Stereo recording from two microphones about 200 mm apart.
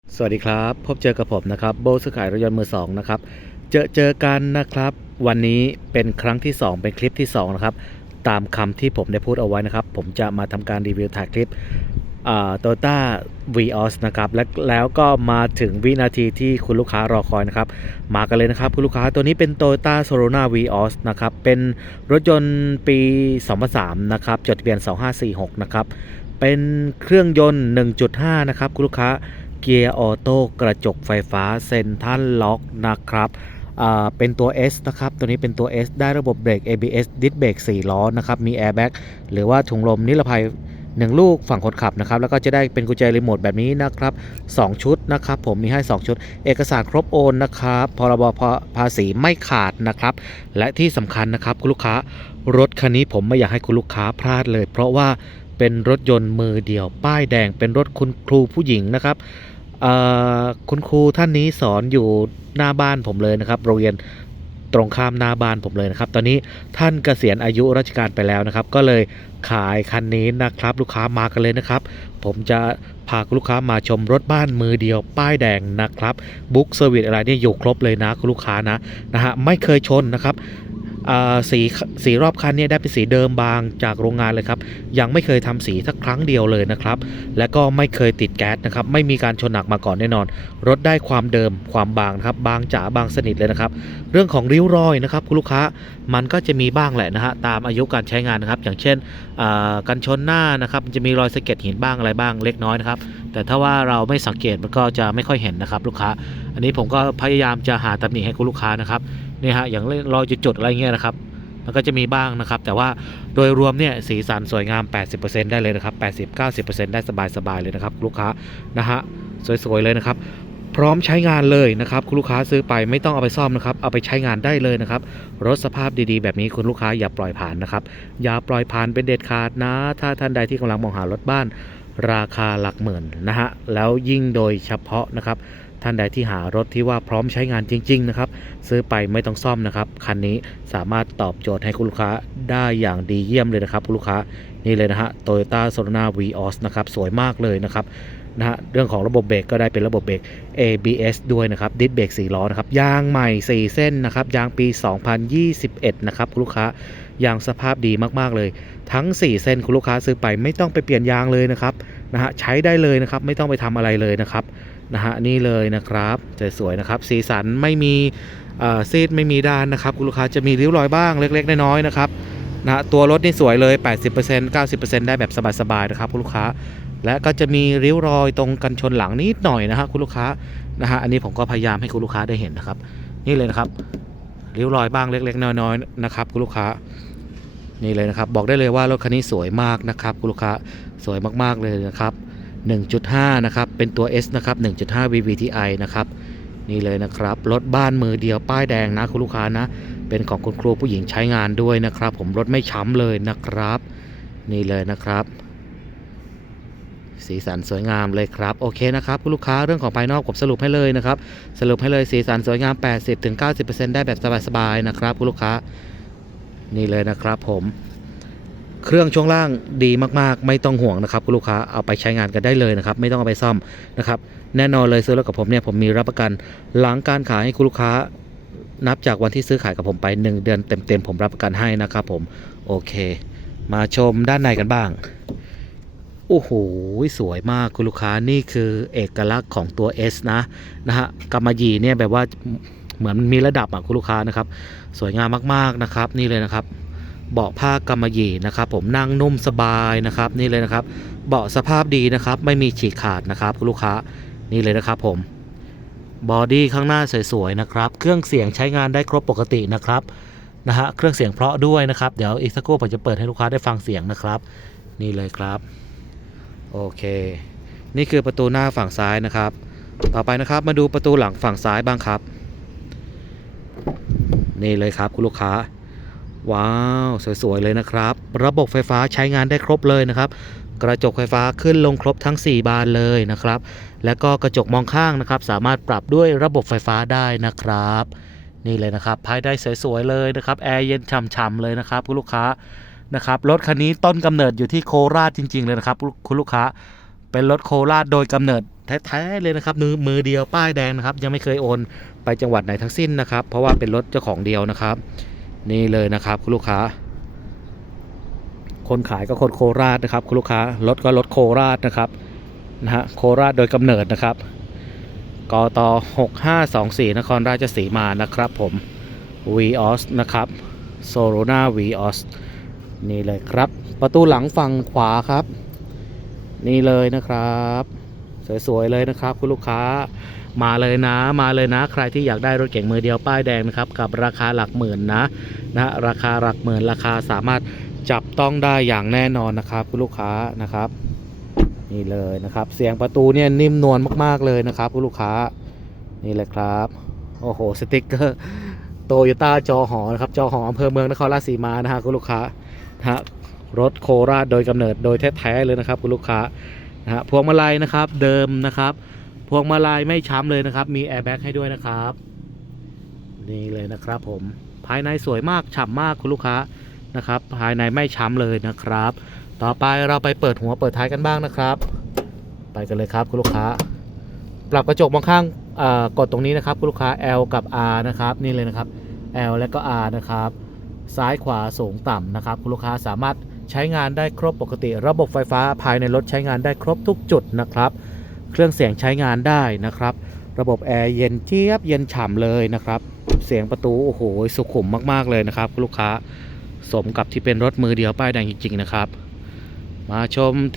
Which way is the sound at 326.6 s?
5° right (ahead or behind).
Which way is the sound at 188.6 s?
Centre (ahead or behind).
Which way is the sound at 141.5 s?
Centre (ahead or behind).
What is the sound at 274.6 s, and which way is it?
Speech, 5° right (ahead or behind).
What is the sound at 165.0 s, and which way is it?
Speech, 5° left (ahead or behind).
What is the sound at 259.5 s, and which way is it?
Speech, 10° right (ahead or behind).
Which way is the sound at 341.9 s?
10° right (ahead or behind).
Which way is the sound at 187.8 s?
5° right (ahead or behind).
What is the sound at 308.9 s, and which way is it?
Speech, 10° right (ahead or behind).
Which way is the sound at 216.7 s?
10° right (ahead or behind).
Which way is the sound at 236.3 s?
Centre (ahead or behind).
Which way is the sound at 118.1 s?
Centre (ahead or behind).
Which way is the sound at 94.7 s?
Centre (ahead or behind).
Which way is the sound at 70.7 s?
5° left (ahead or behind).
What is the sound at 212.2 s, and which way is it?
Speech, centre (ahead or behind).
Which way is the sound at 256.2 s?
Centre (ahead or behind).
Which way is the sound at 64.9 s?
5° left (ahead or behind).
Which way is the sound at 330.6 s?
5° right (ahead or behind).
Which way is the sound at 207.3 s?
Centre (ahead or behind).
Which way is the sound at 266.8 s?
5° right (ahead or behind).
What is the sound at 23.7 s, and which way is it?
Speech, 10° left (ahead or behind).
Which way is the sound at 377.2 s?
5° right (ahead or behind).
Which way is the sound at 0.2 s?
5° left (ahead or behind).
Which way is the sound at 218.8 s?
10° right (ahead or behind).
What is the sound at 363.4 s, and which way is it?
Speech, 15° right (ahead or behind).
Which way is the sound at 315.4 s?
Centre (ahead or behind).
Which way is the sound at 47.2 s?
Centre (ahead or behind).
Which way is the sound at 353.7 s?
Centre (ahead or behind).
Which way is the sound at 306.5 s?
5° right (ahead or behind).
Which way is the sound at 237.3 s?
Centre (ahead or behind).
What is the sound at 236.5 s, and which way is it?
Speech, 15° right (ahead or behind).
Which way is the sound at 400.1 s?
Centre (ahead or behind).